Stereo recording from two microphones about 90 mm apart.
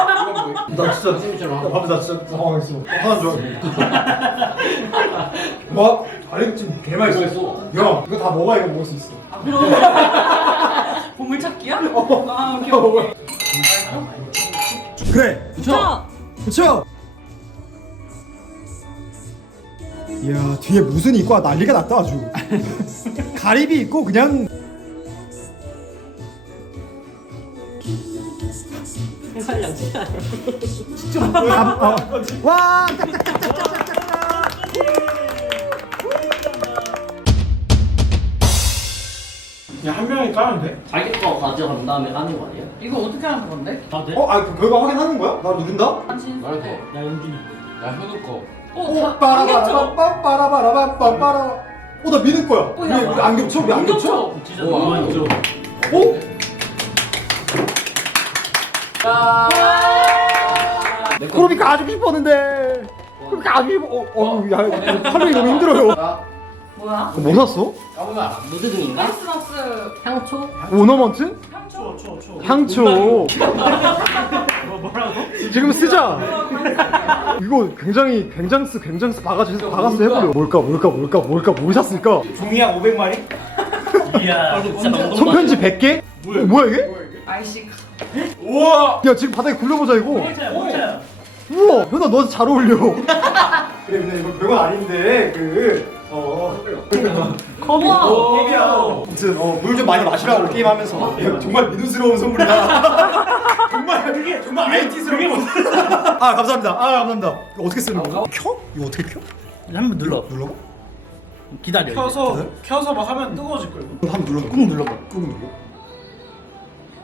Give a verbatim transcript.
나 진짜 찜이잖아. 밥이 나 진짜 당황했어. 하나 줘. 뭐? 가래찜 개 맛있어. 야, 이거 다 먹어야 이거 먹을 수 있어. 아, 그럼. 보물찾기야? 어. 아, 오케이, 오케이. 그래. 붙여. 붙여. 이야, 뒤에 무슨 있고 난리가 났다 아주. 가리비 있고 그냥. 해살량지 아니야? 진짜 뭐야? 어. 와! 그냥 한 명이 까면 돼? 자기 거 가져간 다음에 까는 거 아니야? 이거 어떻게 하는 건데? 아, 돼? 어? 아, 그 결과 확인하는 거야? 나 누른다? 한신 말고 야, 연준이 야, 현우 거 어, 빠라바라바빠빠라바라바빠빠라 어, 나 믿을 거야. 어, 야, 왜 안 겹쳐? 왜 안 겹쳐? 진짜 너무 안 겹쳐. 어? 야! 그러니 가지고 싶었는데. 그렇게 가지고 싶어. 어, 어, 야, 하루이 너무 힘들어요. 뭐야? 뭐 샀어? 까보나 무드등인가? 크리스마스 향초? 오너먼트? 향초 초, 초. 향초. 뭐 뭐라고? 지금 쓰자. 이거 굉장히 굉장스 굉장스 바가지 해서 바가스 해버려. 뭘까 뭘까 뭘까 뭘까 뭘 샀을까? 종이약 오백 마리? 이야. 손편지 백 개? 뭐야? 어, 뭐야 이게? 아이씨. 우와. 야 지금 바닥에 굴려보자 이거. 뭘차야 뭘차야? 우와. 현아 너 잘 어울려. 그래 근데 이거 별건 아닌데 그. 어. 커버. 캡이야. 아무튼 어, 물 좀 많이 마시라고 게임하면서. 정말 믿음스러운 선물이다. 정말 이게 정말 아이티스러운. 아 감사합니다. 아 감사합니다. 이거 어떻게 쓰는 거야? 켜? 이거 어떻게 켜? 한번 눌러. 눌러? 기다려. 켜서 켜서 막 하면 뜨거워질 거야. 한번 눌러. 꾹 눌러봐. 꾹 눌러.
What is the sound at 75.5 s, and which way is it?
Speech, 20° left (ahead or behind).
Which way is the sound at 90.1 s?
25° left (ahead or behind).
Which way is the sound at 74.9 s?
20° right (ahead or behind).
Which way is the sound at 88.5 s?
15° left (ahead or behind).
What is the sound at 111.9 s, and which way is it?
A man's voice, 15° right (ahead or behind).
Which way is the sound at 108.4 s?
10° left (ahead or behind).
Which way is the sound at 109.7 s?
20° left (ahead or behind).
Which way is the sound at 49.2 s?
20° left (ahead or behind).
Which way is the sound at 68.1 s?
20° right (ahead or behind).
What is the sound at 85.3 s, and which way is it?
A man's voice, 15° left (ahead or behind).